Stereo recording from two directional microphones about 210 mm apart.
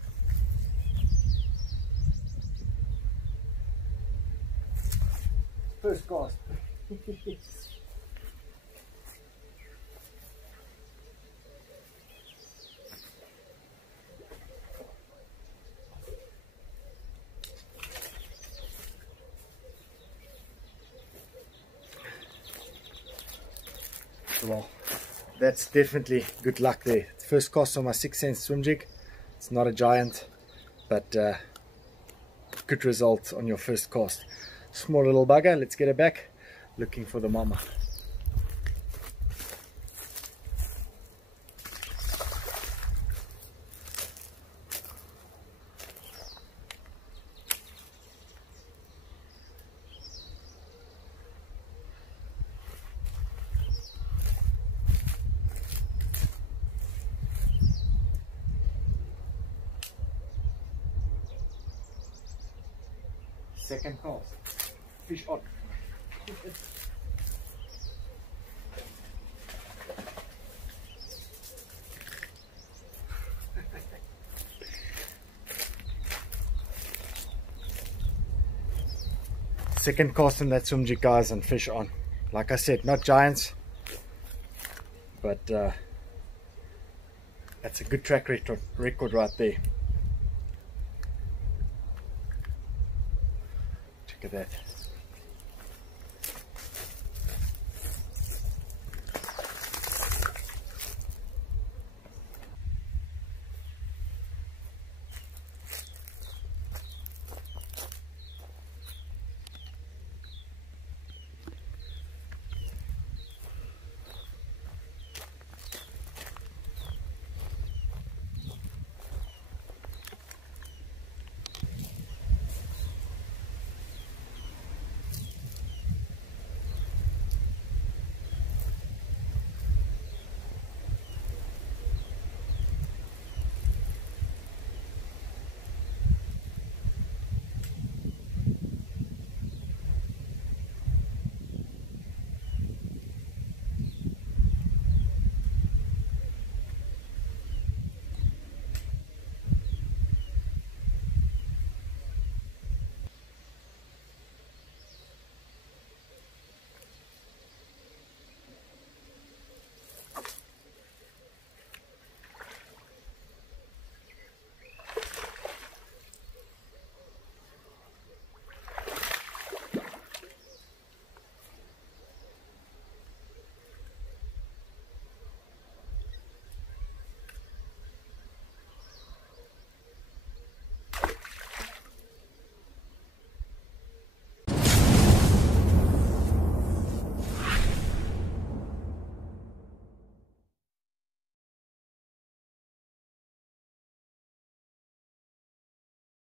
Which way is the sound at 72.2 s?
Centre (ahead or behind).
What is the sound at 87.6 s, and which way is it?
Speech, 5° right (ahead or behind).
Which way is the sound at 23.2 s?
5° right (ahead or behind).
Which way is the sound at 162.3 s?
Centre (ahead or behind).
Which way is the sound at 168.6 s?
5° right (ahead or behind).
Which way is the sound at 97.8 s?
10° left (ahead or behind).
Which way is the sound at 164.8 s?
5° right (ahead or behind).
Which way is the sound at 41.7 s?
15° left (ahead or behind).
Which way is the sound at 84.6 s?
5° right (ahead or behind).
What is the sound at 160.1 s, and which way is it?
Dog, centre (ahead or behind).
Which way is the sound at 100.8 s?
5° left (ahead or behind).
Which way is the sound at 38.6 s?
Centre (ahead or behind).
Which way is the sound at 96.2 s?
Centre (ahead or behind).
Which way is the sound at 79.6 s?
5° left (ahead or behind).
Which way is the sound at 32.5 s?
Centre (ahead or behind).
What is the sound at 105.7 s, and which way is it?
Walk, 15° right (ahead or behind).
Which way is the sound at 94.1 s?
Centre (ahead or behind).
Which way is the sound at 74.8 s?
5° right (ahead or behind).